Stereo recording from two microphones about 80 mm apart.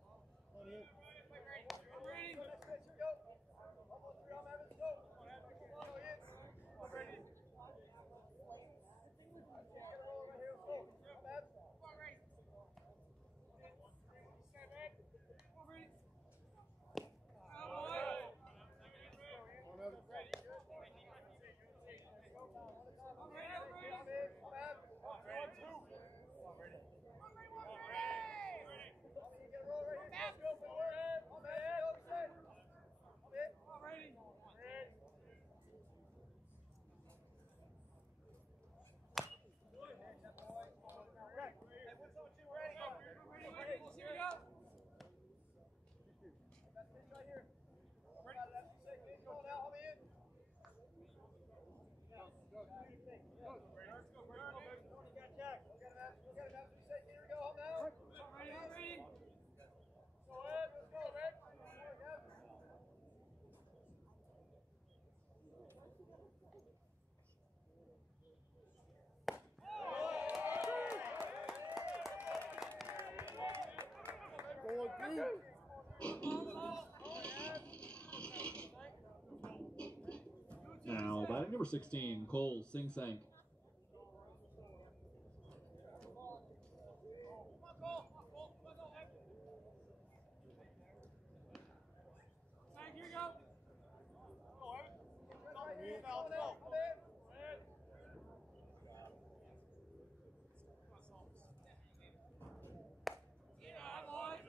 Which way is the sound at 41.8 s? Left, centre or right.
Centre.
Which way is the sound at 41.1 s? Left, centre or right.
Centre.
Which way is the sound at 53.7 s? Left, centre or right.
Centre.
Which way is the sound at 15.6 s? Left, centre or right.
Centre.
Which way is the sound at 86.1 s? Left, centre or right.
Left.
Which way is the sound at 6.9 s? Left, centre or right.
Left.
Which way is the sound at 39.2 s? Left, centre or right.
Centre.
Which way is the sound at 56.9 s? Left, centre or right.
Centre.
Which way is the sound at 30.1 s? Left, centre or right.
Centre.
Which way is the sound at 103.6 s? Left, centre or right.
Centre.